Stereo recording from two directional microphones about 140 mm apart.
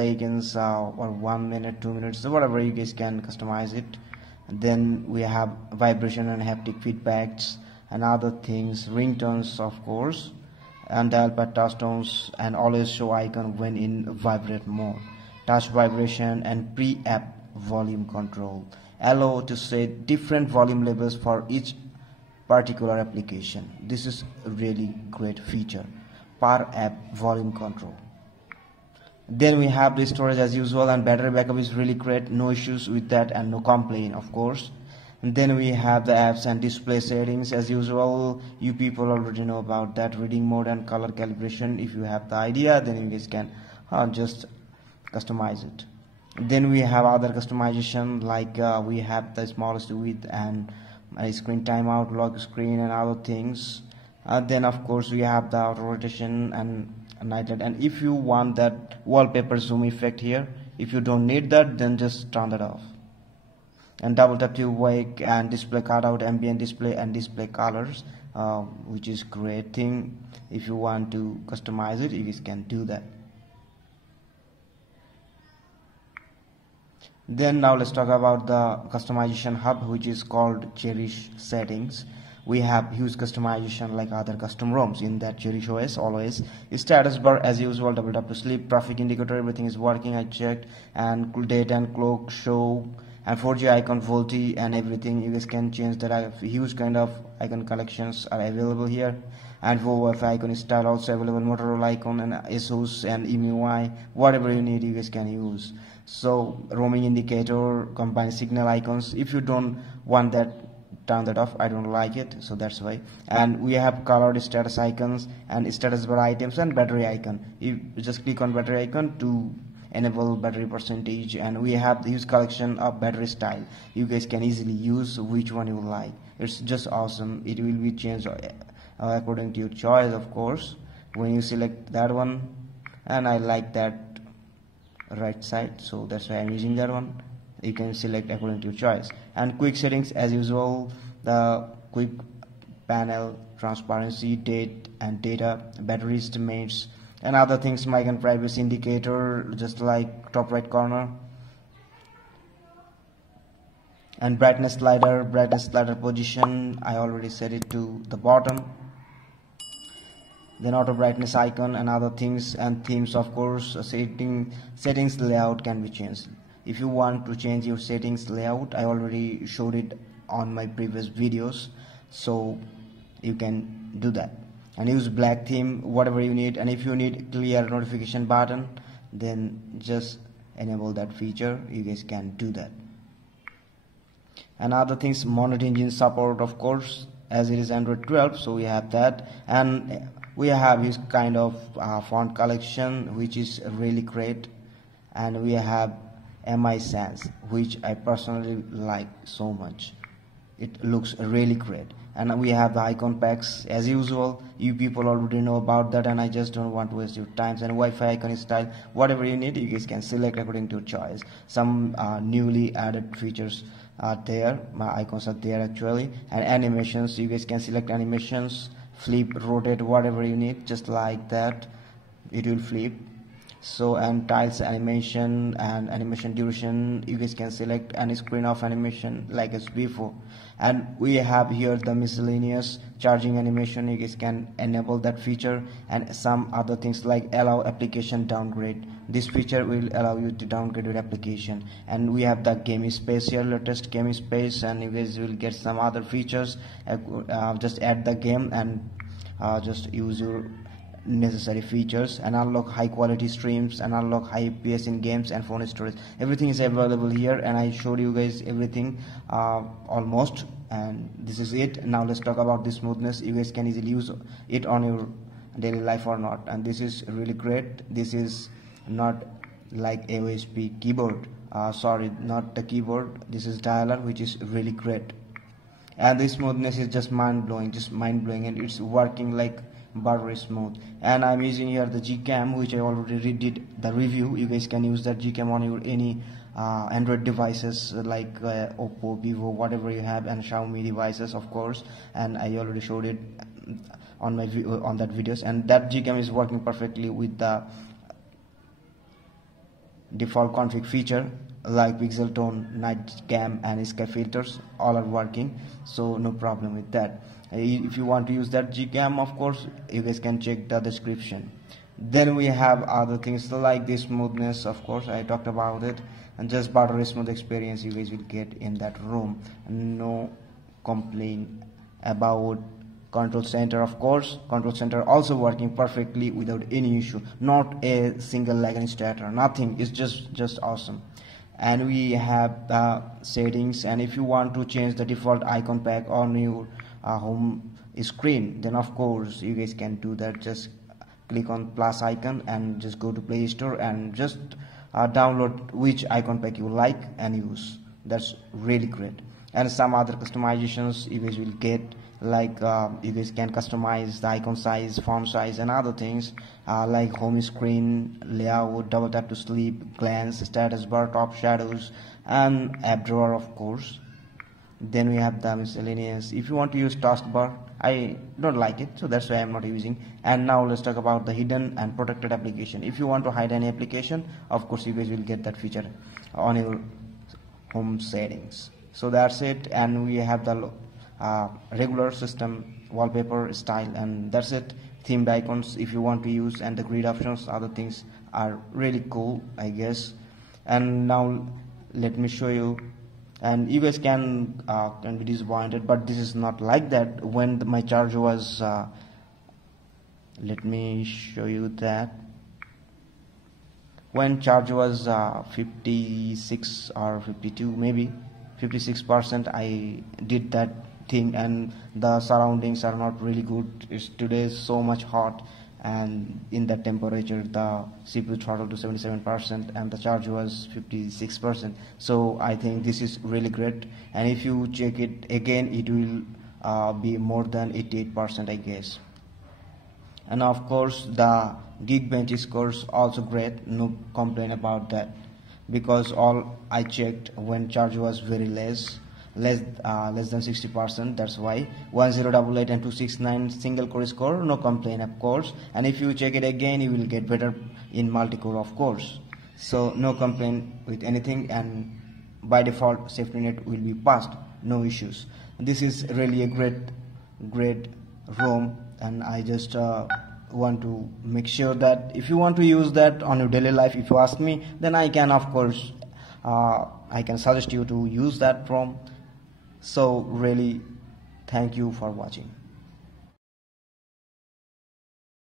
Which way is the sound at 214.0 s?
30° right (ahead or behind).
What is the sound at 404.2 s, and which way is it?
A man's voice, 30° right (ahead or behind).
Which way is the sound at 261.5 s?
30° right (ahead or behind).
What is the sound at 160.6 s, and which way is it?
Speech, 30° right (ahead or behind).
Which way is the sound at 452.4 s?
30° right (ahead or behind).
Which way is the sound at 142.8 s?
30° right (ahead or behind).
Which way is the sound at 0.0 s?
25° right (ahead or behind).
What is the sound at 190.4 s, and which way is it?
A man's voice, 30° right (ahead or behind).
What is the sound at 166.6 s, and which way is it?
A man's voice, 25° right (ahead or behind).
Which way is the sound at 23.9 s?
25° right (ahead or behind).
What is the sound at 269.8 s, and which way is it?
A man's voice, 25° right (ahead or behind).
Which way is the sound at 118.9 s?
30° right (ahead or behind).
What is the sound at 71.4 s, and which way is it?
Speech, 30° right (ahead or behind).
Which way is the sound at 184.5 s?
35° right (ahead or behind).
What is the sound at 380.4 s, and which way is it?
A man's voice, 25° right (ahead or behind).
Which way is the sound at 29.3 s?
30° right (ahead or behind).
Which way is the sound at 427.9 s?
30° right (ahead or behind).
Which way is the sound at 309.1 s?
30° right (ahead or behind).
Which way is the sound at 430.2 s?
30° right (ahead or behind).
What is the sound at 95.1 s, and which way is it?
A man's voice, 25° right (ahead or behind).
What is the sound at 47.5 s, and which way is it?
A man's voice, 30° right (ahead or behind).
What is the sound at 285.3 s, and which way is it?
A man's voice, 30° right (ahead or behind).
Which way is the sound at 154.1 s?
30° right (ahead or behind).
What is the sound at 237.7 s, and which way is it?
A man's voice, 30° right (ahead or behind).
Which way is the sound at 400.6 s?
35° right (ahead or behind).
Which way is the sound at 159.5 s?
Centre (ahead or behind).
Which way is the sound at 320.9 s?
25° right (ahead or behind).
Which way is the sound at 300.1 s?
30° right (ahead or behind).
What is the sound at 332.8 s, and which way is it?
A man's voice, 30° right (ahead or behind).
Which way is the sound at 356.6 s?
30° right (ahead or behind).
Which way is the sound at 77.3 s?
30° right (ahead or behind).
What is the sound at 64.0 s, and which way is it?
A man's voice, 30° right (ahead or behind).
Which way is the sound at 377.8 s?
20° right (ahead or behind).